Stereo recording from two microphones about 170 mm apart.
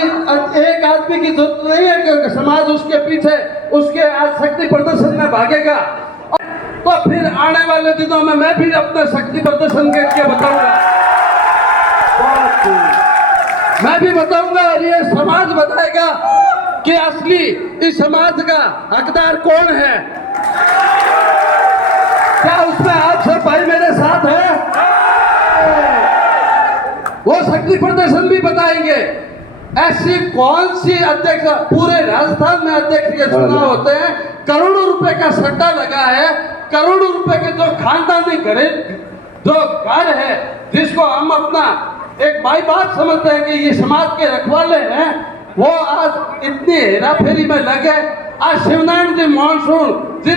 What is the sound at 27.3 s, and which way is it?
A man's voice, 20° left (ahead or behind).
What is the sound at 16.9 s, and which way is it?
A man's voice, 40° right (ahead or behind).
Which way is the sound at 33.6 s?
20° left (ahead or behind).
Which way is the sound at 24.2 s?
35° left (ahead or behind).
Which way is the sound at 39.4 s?
20° left (ahead or behind).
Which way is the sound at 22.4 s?
20° left (ahead or behind).